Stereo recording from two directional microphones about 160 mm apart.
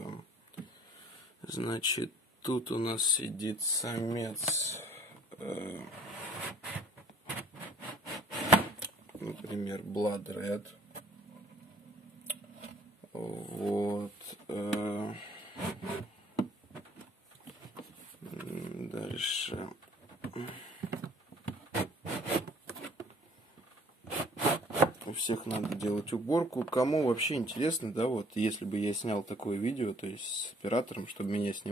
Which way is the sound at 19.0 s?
45° left (ahead or behind).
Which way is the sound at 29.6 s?
45° left (ahead or behind).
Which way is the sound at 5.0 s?
15° left (ahead or behind).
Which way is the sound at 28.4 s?
45° left (ahead or behind).